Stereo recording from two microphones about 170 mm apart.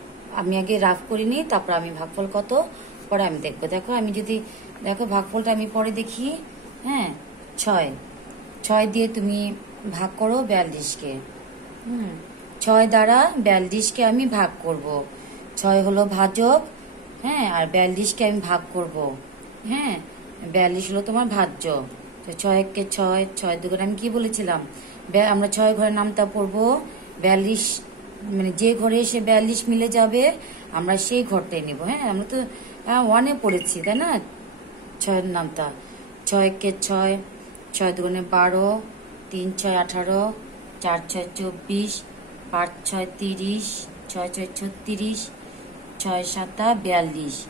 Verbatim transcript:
আমি আগে রাফ করে নিই, তারপর আমি ভাগফল কত পরে আমি দেখবো। দেখো আমি যদি দেখো ভাগফলটা আমি পরে দেখি। হ্যাঁ, ছয় ছয় দিয়ে তুমি ভাগ করো বিয়াল্লিশকে। হুম ছয় দ্বারা বিয়াল্লিশকে আমি ভাগ করব। ছয় হলো ভাজক, হ্যাঁ, আর বিয়াল্লিশকে আমি ভাগ করব। হ্যাঁ, বিয়াল্লিশ হলো তোমার ভাজ্য। তো ছয় এককে ছয়, ছয় দুগুণে আমি কি বলেছিলাম, আমরা ছয় ঘরের নামটা পড়বো। বিয়াল্লিশ মানে যে ঘরে এসে বিয়াল্লিশ মিলে যাবে আমরা সেই ঘরটাই নেব। হ্যাঁ, আমরা তো ওয়ানে পড়েছি তাই না ছয়ের নামটা। ছয় কে ছয়, ছয় দুগুণে বারো, তিন ছয় আঠারো, চার ছয় চব্বিশ, পাঁচ ছয় তিরিশ, ছয় ছয় ছত্রিশ, ছয় সাতা বিয়াল্লিশ।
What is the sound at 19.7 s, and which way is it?
A woman's voice, 55° right (ahead or behind).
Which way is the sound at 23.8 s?
55° right (ahead or behind).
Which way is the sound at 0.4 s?
50° right (ahead or behind).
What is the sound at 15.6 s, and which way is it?
A woman's voice, 50° right (ahead or behind).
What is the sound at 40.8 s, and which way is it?
A woman's voice, 35° right (ahead or behind).